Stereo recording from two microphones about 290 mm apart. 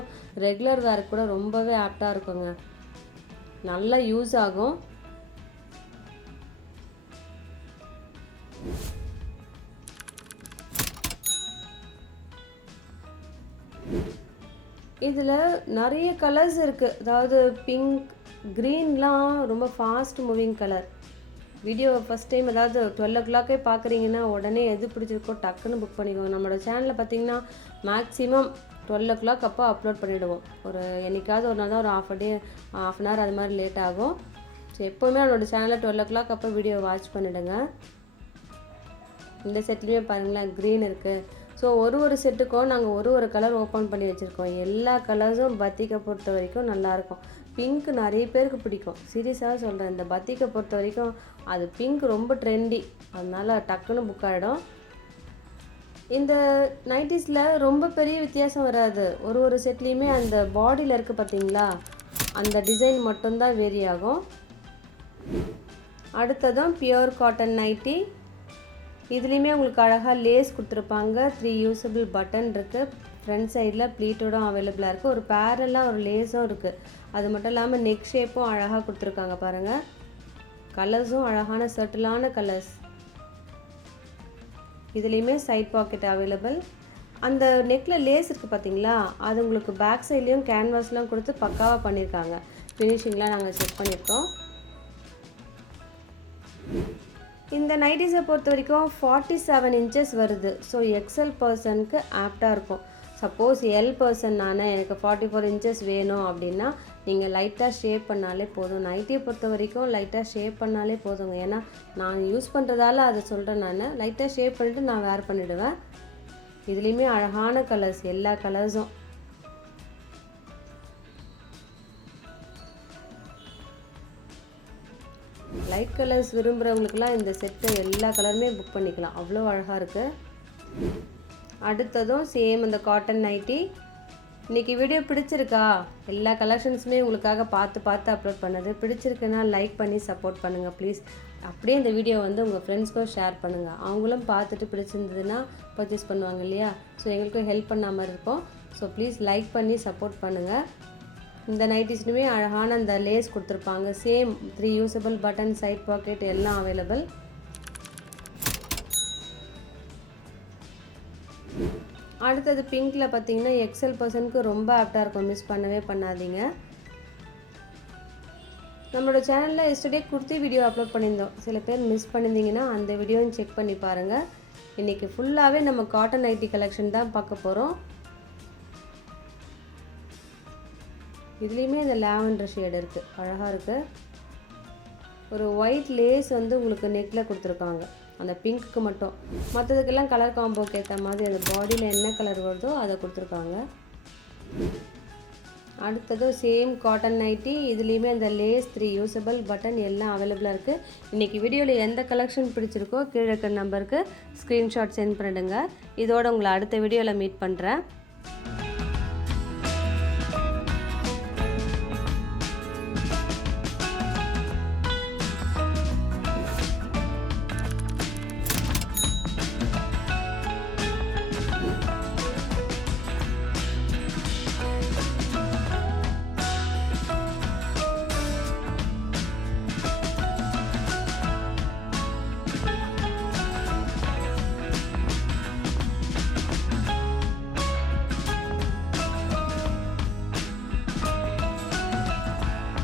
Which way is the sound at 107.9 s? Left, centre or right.
Centre.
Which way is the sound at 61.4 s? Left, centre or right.
Centre.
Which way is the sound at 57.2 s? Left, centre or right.
Centre.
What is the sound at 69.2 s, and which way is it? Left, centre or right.
A woman's voice, centre.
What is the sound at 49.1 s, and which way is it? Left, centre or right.
A woman's voice, centre.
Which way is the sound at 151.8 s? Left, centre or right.
Centre.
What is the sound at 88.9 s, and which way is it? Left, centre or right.
Speech, centre.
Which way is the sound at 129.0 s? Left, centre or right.
Centre.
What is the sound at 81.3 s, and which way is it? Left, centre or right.
A woman's voice, centre.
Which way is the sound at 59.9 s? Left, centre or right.
Centre.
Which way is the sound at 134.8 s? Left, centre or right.
Centre.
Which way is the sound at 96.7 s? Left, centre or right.
Centre.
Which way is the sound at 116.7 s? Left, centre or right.
Centre.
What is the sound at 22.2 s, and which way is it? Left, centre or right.
A woman's voice, centre.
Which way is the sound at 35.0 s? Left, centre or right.
Centre.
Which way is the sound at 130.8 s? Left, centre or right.
Centre.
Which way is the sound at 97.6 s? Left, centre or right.
Centre.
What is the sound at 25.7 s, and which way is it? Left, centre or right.
A woman's voice, centre.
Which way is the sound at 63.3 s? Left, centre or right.
Centre.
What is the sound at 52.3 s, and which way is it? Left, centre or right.
A woman's voice, centre.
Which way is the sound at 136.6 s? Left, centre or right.
Centre.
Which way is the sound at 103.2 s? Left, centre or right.
Centre.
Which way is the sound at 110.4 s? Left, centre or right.
Centre.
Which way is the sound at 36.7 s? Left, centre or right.
Centre.